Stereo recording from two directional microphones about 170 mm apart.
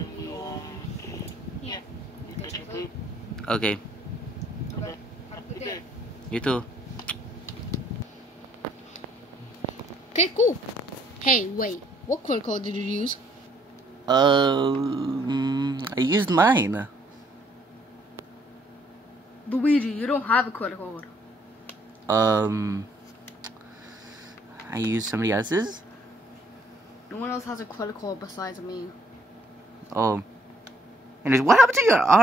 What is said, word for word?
Yeah. Okay. Okay. Have a good day. You too. Okay, cool. Hey, wait. What color code did you use? Um, I used mine. Luigi, you don't have a color code. Um, I used somebody else's? No one else has a color code besides me. Oh. And what happened to your arm?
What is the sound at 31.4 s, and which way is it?
Speech, centre (ahead or behind).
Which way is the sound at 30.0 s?
15° right (ahead or behind).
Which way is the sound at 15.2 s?
25° right (ahead or behind).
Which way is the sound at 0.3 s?
20° left (ahead or behind).